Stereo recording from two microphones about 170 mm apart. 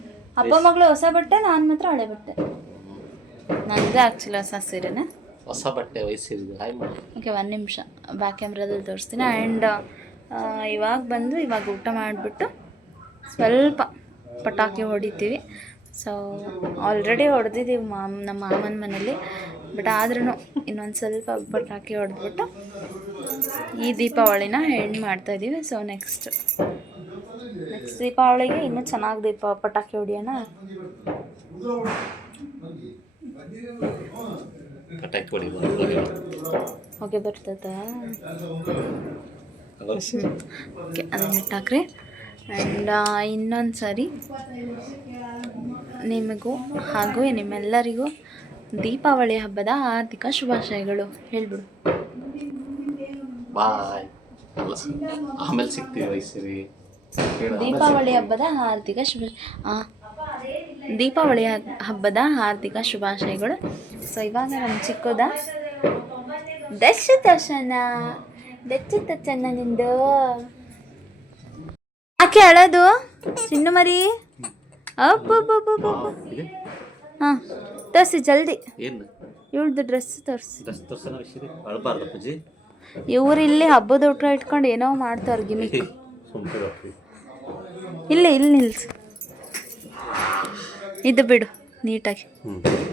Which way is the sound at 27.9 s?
5° left (ahead or behind).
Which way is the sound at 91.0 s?
10° left (ahead or behind).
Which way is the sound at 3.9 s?
Centre (ahead or behind).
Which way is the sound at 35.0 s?
65° left (ahead or behind).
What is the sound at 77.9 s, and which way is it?
A woman's voice, 10° right (ahead or behind).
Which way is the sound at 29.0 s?
5° right (ahead or behind).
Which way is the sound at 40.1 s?
Centre (ahead or behind).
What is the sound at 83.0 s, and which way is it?
A woman's voice, centre (ahead or behind).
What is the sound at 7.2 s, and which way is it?
A woman's voice, 20° right (ahead or behind).